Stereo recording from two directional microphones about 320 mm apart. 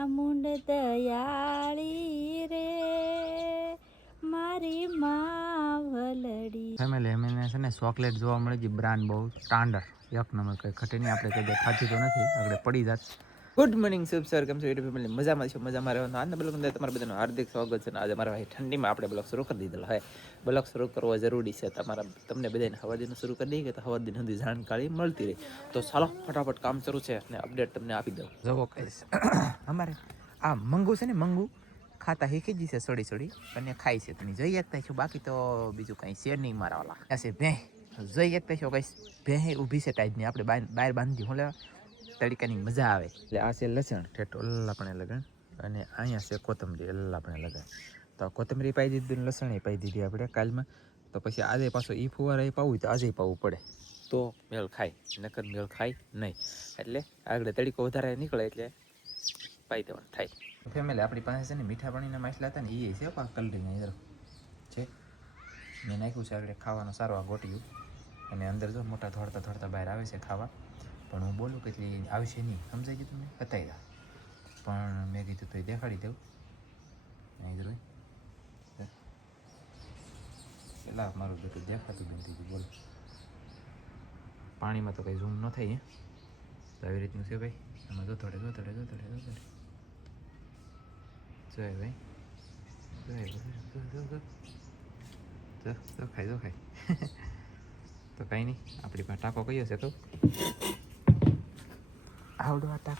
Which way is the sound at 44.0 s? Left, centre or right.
Centre.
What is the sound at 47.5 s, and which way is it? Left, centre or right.
Speech, centre.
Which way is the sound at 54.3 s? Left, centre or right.
Centre.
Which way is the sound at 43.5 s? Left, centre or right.
Right.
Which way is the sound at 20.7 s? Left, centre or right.
Centre.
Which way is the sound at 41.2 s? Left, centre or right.
Centre.